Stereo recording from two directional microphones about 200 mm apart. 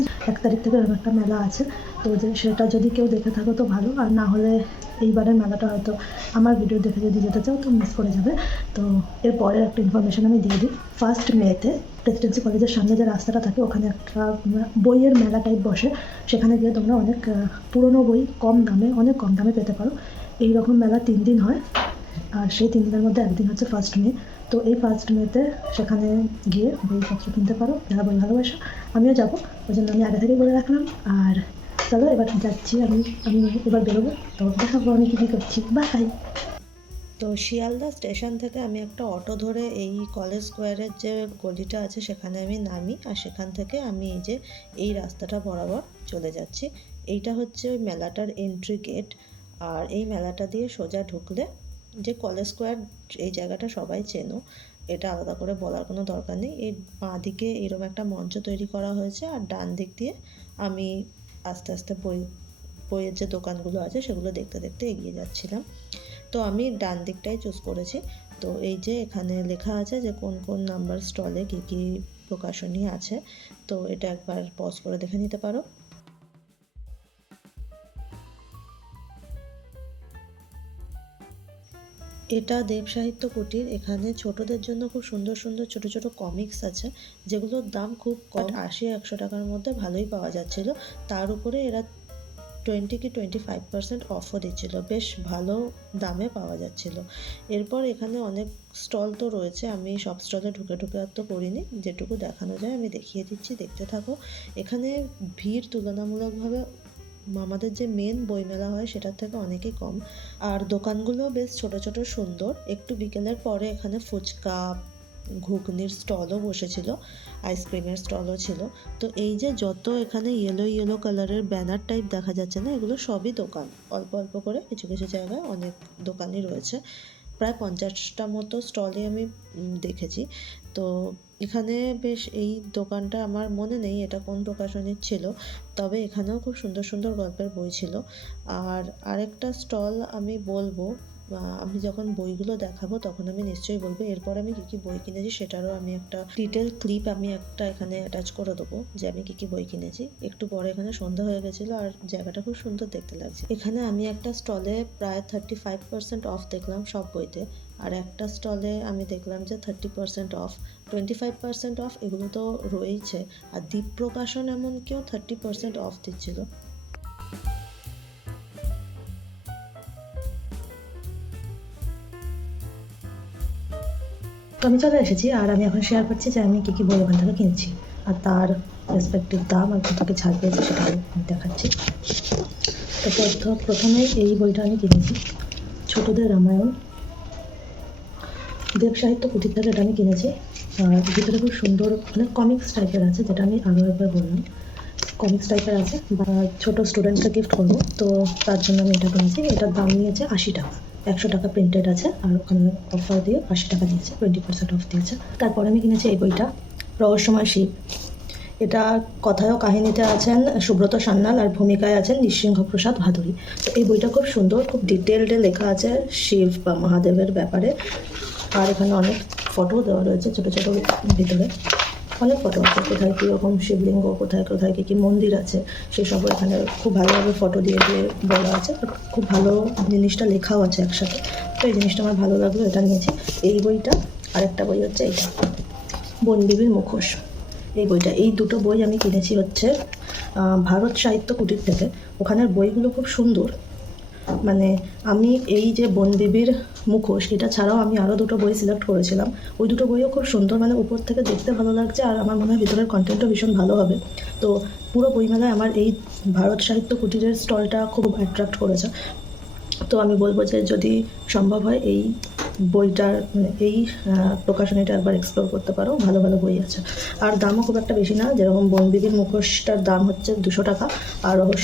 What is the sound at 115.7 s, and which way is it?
Speech, 30° right (ahead or behind).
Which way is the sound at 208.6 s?
Centre (ahead or behind).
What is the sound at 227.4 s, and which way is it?
Speech, 5° left (ahead or behind).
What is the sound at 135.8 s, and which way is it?
Speech, 25° right (ahead or behind).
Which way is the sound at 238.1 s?
5° right (ahead or behind).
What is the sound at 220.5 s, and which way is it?
Speech, 5° left (ahead or behind).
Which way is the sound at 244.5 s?
Centre (ahead or behind).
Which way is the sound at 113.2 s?
30° right (ahead or behind).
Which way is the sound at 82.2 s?
30° right (ahead or behind).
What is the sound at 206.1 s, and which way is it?
Speech, 5° right (ahead or behind).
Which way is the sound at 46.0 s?
30° right (ahead or behind).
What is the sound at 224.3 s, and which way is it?
Speech, 5° right (ahead or behind).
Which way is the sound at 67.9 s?
30° right (ahead or behind).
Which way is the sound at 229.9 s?
Centre (ahead or behind).